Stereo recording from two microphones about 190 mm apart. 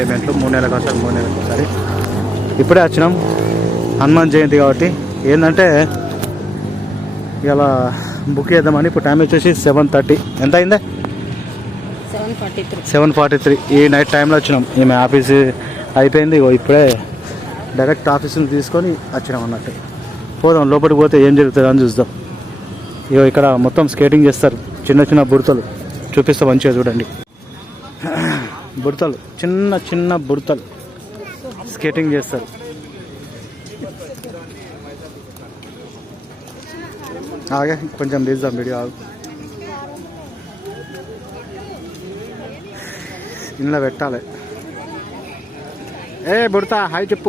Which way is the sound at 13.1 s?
Centre (ahead or behind).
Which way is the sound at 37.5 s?
20° left (ahead or behind).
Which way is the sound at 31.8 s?
5° left (ahead or behind).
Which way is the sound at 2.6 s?
5° left (ahead or behind).